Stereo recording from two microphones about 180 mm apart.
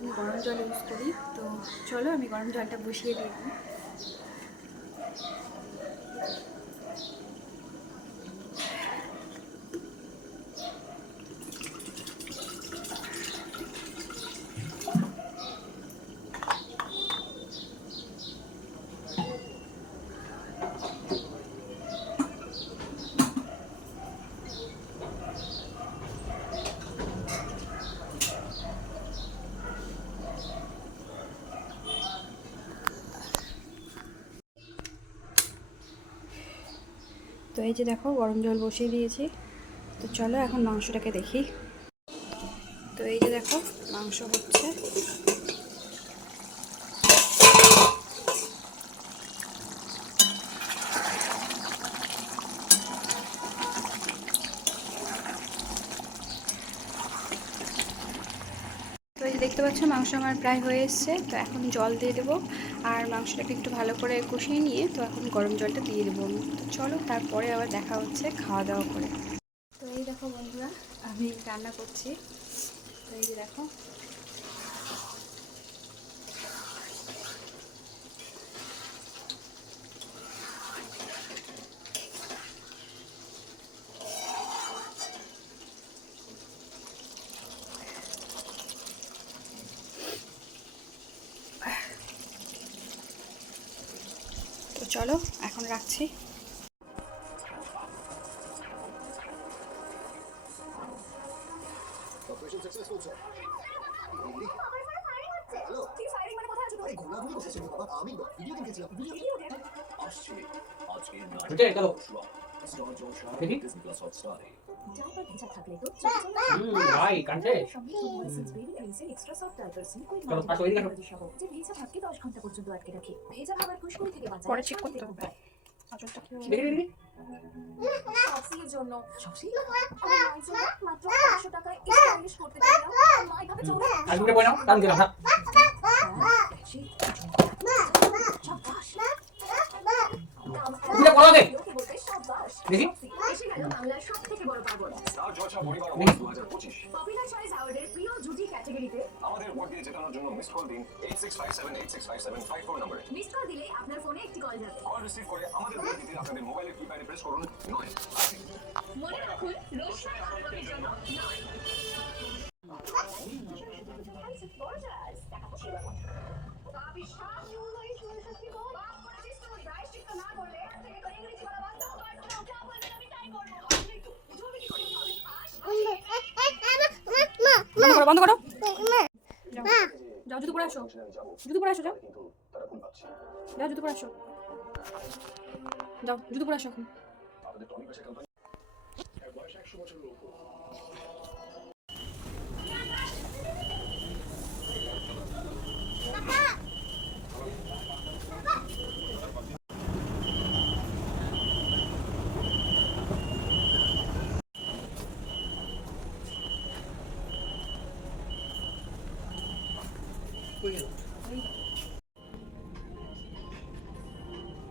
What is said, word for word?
আমি গরম জল ইউজ করি, তো চলো আমি গরম জলটা বসিয়ে দিয়ে দিই। তো এই যে দেখো গরম জল বসিয়ে দিয়েছি। তো চলো এখন মাংসটাকে দেখি। তো এই যে দেখো মাংস হচ্ছে। তো এই যে দেখতে পাচ্ছ মাংস আমার প্রায় হয়ে এসছে। তো এখন জল দিয়ে দেবো, আর মাংসটাকে একটু ভালো করে কষিয়ে নিয়ে তো এখন গরম জলটা দিয়ে দেবো আমি। তো চলো তারপরে আবার দেখা হচ্ছে খাওয়া দাওয়া করে। তো এই দেখো বন্ধুরা আমি রান্না করছি। তো এই যে দেখো চলো এখন রাখছি। বাংলার সব থেকে বড় পাগল স্টার জলসা পরিবার দুই হাজার পঁচিশ পপুলার চয়েস অ্যাওয়ার্ডের প্রিয় জুটি ক্যাটাগরিতে আমাদের অ্যাওয়ার্ড জেতানোর জন্য মিস কল দিন eight six five seven eight six five seven five four নম্বরে। মিস কল দিলে আপনার ফোনে একটি কল যাবে। কল রিসিভ করে আমাদের অ্যাওয়ার্ড দিতে আপনাদের মোবাইলে কিপ্যাডে প্রেস করুন নয়। মনে রাখুন রোশনাই আলমের জন্য নয়। গর্জাস টাকা ছিল বাবি শাহ ইউনাইট সত্যি তো বাপ করে স্টোরি রাইট ঠিক না করলে থেকে করে ইংরেজি বলা বন্ধ কর। যা বলবেন আমি তাই করব। বন্ধ করো, যাও জুতো পরে আসো, জুতো পরে আসো, যাও যাও জুতো পরে আসো, যাও জুতো পরে আসো এখন।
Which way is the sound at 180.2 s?
5° left (ahead or behind).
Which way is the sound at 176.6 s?
55° right (ahead or behind).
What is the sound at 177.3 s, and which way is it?
Babbling, 20° right (ahead or behind).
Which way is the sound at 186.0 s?
15° right (ahead or behind).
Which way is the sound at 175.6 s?
20° left (ahead or behind).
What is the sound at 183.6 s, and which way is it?
A woman's voice, 5° left (ahead or behind).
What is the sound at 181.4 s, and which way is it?
A woman's voice, 5° left (ahead or behind).